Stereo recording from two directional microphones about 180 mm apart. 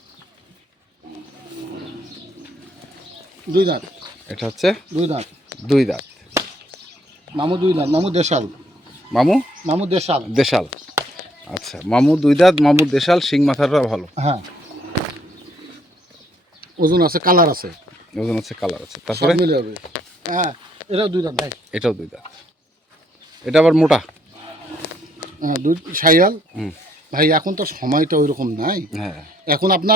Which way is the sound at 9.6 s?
35° right (ahead or behind).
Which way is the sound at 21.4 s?
Centre (ahead or behind).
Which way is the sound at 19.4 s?
60° right (ahead or behind).